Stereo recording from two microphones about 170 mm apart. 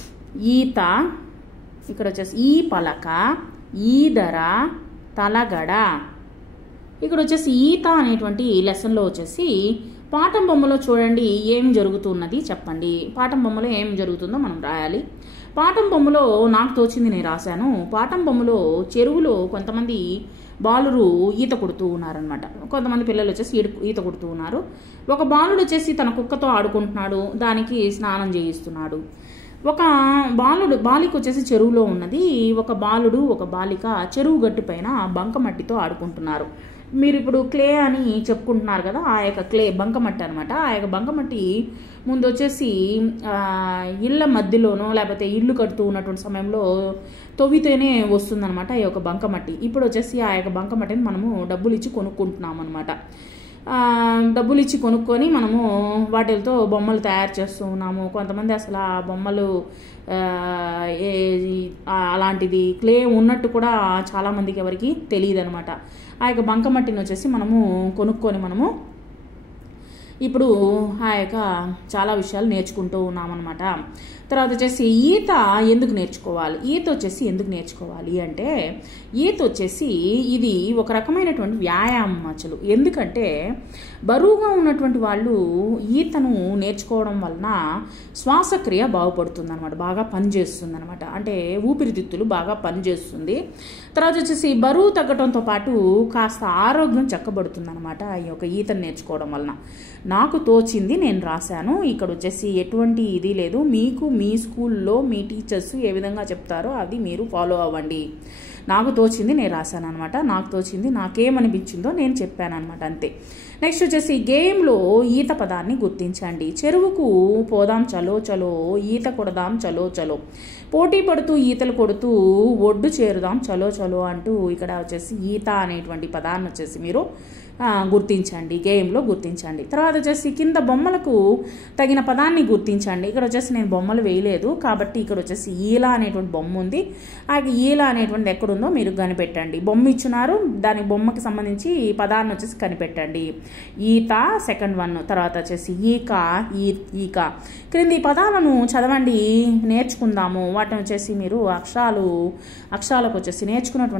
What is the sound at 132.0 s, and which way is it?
A woman's voice, 20° left (ahead or behind).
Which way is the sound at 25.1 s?
20° left (ahead or behind).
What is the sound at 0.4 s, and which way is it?
A woman's voice, 20° left (ahead or behind).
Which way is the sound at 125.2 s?
15° left (ahead or behind).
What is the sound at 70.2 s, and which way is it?
A woman's voice, 20° left (ahead or behind).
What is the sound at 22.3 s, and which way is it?
A woman's voice, 15° left (ahead or behind).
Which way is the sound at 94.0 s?
15° left (ahead or behind).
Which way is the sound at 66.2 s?
20° left (ahead or behind).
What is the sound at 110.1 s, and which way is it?
A woman's voice, 15° left (ahead or behind).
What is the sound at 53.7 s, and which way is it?
A woman's voice, 20° left (ahead or behind).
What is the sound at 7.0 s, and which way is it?
A woman's voice, 20° left (ahead or behind).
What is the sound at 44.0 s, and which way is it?
A woman's voice, 20° left (ahead or behind).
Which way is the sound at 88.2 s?
20° left (ahead or behind).